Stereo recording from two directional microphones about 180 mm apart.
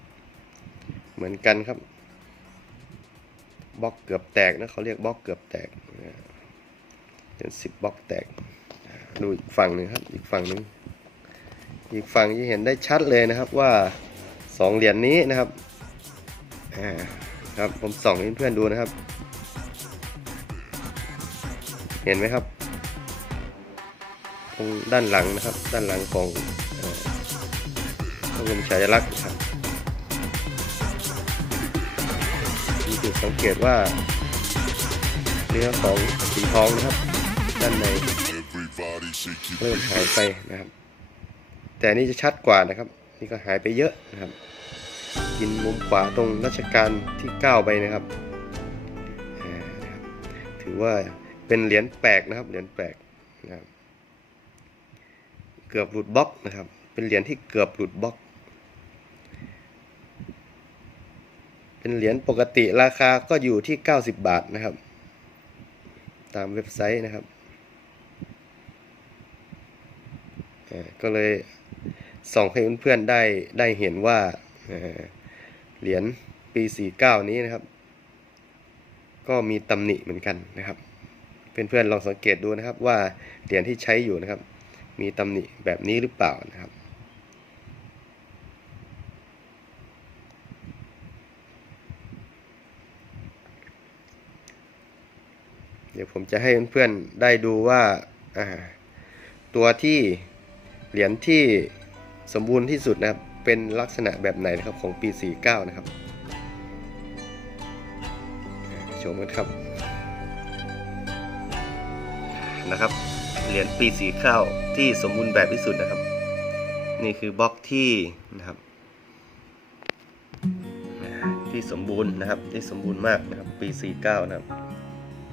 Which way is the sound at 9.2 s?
10° left (ahead or behind).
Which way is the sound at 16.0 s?
5° left (ahead or behind).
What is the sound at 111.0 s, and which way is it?
Music, centre (ahead or behind).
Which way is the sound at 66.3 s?
5° left (ahead or behind).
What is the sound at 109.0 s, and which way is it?
Speech, 5° left (ahead or behind).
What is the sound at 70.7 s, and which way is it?
Speech, 5° left (ahead or behind).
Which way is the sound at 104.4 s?
Centre (ahead or behind).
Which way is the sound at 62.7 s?
5° left (ahead or behind).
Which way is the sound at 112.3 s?
Centre (ahead or behind).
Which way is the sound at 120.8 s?
Centre (ahead or behind).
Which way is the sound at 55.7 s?
5° left (ahead or behind).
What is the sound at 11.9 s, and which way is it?
Speech, 15° left (ahead or behind).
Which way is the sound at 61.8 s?
5° left (ahead or behind).